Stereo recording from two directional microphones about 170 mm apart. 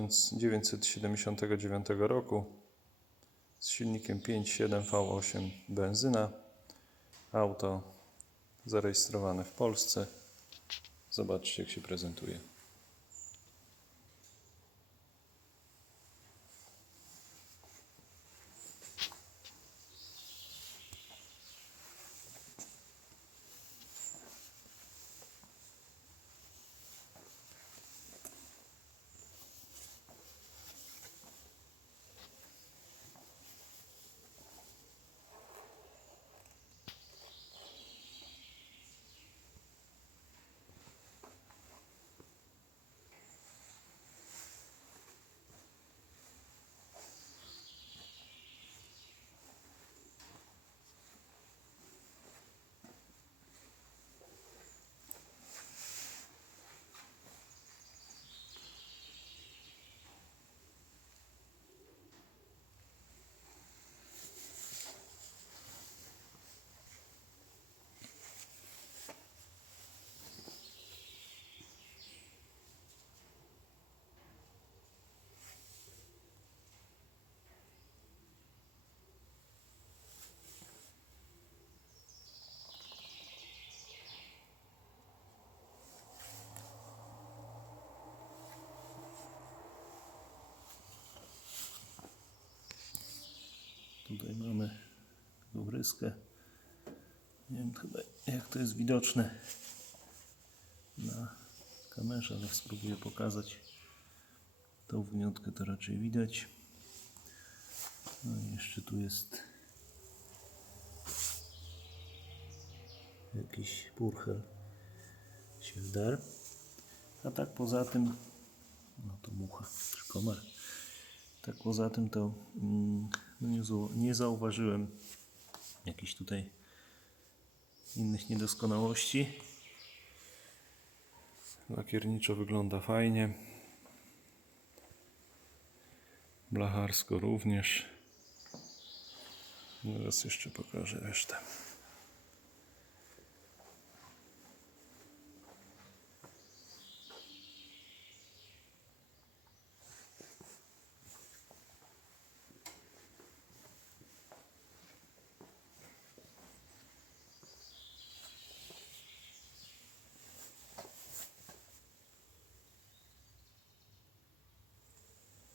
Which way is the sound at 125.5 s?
20° right (ahead or behind).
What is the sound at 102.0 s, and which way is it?
Speech, 10° left (ahead or behind).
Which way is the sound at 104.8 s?
5° left (ahead or behind).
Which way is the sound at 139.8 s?
10° right (ahead or behind).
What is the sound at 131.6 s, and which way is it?
Speech, 15° right (ahead or behind).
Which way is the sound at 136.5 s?
Centre (ahead or behind).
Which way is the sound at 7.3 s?
5° left (ahead or behind).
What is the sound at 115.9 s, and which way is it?
Speech, 15° left (ahead or behind).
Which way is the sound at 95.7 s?
10° left (ahead or behind).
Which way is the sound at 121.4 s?
5° left (ahead or behind).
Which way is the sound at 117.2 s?
10° left (ahead or behind).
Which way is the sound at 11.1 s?
5° left (ahead or behind).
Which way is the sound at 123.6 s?
Centre (ahead or behind).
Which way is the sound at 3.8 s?
5° left (ahead or behind).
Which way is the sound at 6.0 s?
5° left (ahead or behind).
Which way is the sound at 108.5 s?
10° left (ahead or behind).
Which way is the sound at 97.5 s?
10° left (ahead or behind).